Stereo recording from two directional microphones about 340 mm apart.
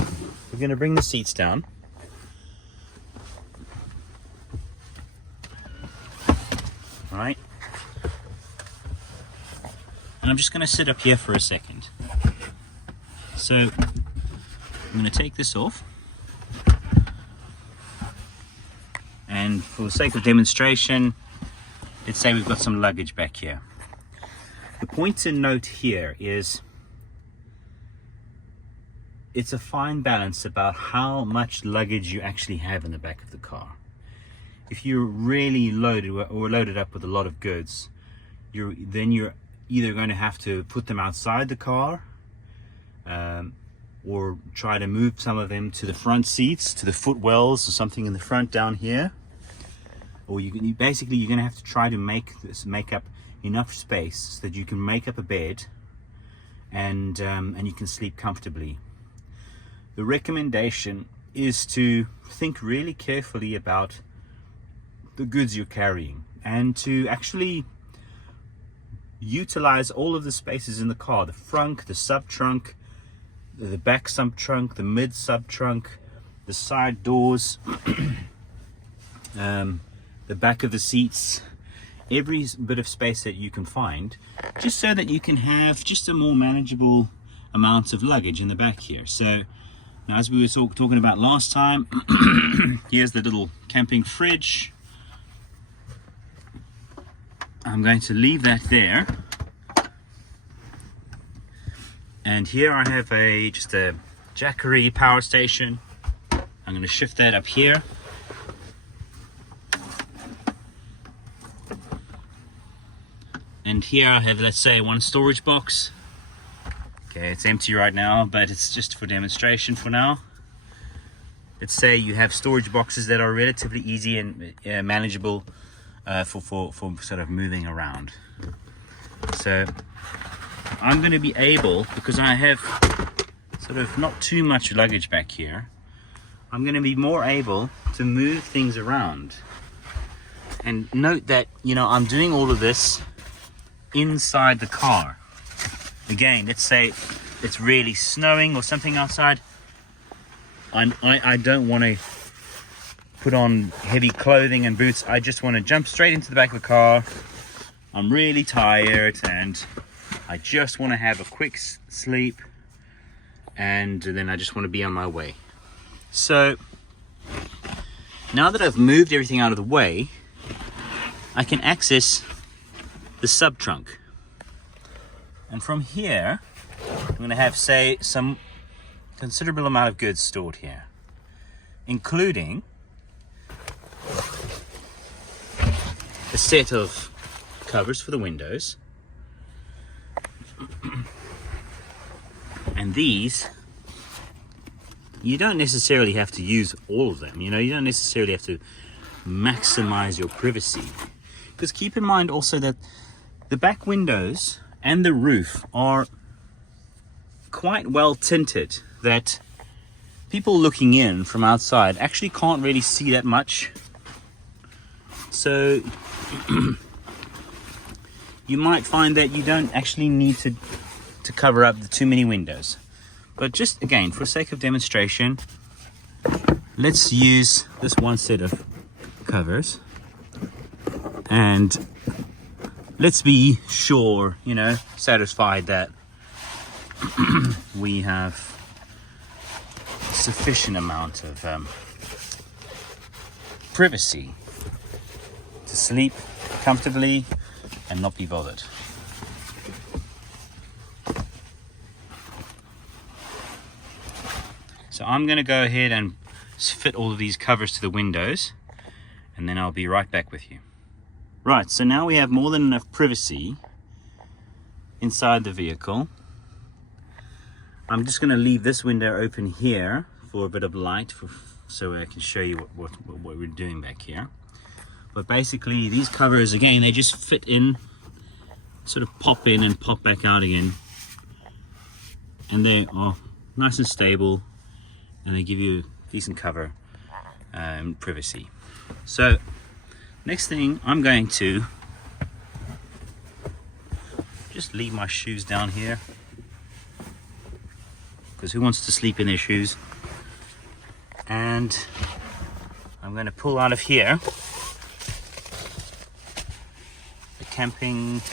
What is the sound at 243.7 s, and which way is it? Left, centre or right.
Speech, centre.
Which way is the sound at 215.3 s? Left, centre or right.
Centre.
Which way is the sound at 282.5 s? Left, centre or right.
Centre.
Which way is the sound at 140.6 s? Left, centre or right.
Centre.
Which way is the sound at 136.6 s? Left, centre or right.
Centre.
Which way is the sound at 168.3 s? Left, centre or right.
Centre.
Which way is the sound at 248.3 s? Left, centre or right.
Centre.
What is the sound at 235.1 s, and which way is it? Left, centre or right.
Speech, centre.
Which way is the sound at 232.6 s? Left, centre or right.
Centre.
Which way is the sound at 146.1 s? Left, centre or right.
Centre.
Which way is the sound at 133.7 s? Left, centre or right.
Centre.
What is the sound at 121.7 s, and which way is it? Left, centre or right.
Speech, centre.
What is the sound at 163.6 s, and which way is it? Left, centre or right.
Speech, centre.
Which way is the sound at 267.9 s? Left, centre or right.
Centre.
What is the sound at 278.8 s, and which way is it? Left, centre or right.
Speech, centre.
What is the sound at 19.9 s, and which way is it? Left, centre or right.
Speech, centre.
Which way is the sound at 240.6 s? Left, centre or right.
Centre.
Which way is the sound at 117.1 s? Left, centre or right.
Centre.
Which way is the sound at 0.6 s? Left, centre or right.
Centre.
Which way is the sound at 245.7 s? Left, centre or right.
Centre.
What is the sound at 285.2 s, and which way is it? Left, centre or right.
Speech, centre.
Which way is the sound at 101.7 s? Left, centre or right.
Centre.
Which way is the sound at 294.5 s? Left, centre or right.
Centre.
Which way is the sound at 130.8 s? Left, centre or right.
Centre.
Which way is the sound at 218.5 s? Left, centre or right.
Centre.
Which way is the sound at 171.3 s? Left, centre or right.
Centre.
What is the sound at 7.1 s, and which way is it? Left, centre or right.
Speech, centre.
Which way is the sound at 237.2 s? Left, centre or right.
Centre.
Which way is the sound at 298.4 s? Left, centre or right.
Centre.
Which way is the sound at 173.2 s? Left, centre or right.
Centre.